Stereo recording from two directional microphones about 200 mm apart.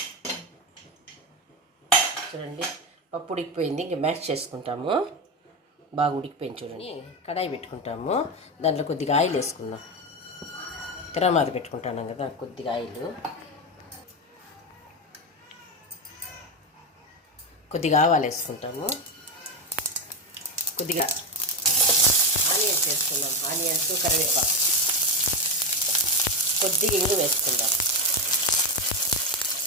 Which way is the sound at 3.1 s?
35° right (ahead or behind).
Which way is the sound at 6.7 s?
30° left (ahead or behind).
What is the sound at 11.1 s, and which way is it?
Speech, 35° left (ahead or behind).